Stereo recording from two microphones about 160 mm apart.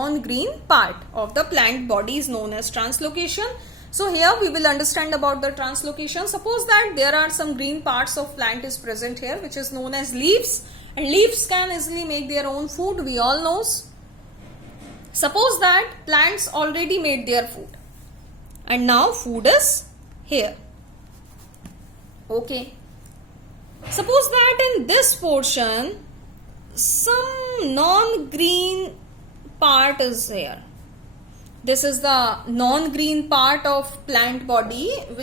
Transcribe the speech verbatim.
non-green part of the plant body is known as translocation. So here we will understand about the translocation. Suppose that there are some green parts of plant is present here, which is known as leaves, and leaves can easily make their own food, we all know. Suppose that plants already made their food and now food is here. Okay. Suppose that in this portion some non-green part is here. This is the non-green part of plant body.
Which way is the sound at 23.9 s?
40° right (ahead or behind).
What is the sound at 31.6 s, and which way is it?
A woman's voice, 35° right (ahead or behind).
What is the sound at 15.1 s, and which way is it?
A woman's voice, 30° right (ahead or behind).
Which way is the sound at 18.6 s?
40° right (ahead or behind).